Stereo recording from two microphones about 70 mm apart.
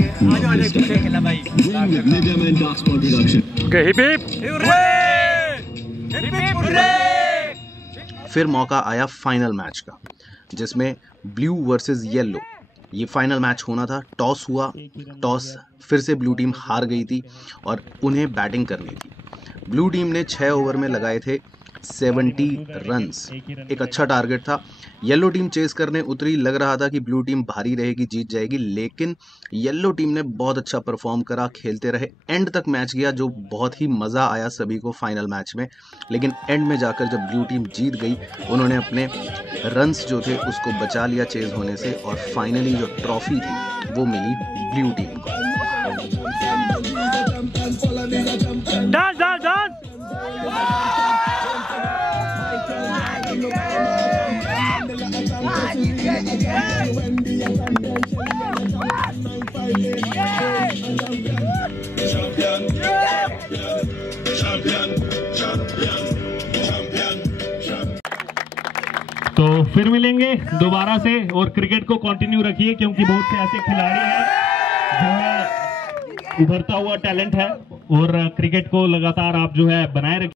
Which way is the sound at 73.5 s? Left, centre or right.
Left.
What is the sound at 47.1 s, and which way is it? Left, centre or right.
Music, left.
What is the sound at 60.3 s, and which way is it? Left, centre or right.
Music, left.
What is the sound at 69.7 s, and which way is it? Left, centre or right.
A man's voice, right.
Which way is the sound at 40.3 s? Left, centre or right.
Centre.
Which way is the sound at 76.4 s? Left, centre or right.
Right.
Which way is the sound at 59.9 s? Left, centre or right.
Left.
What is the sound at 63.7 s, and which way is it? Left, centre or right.
Music, left.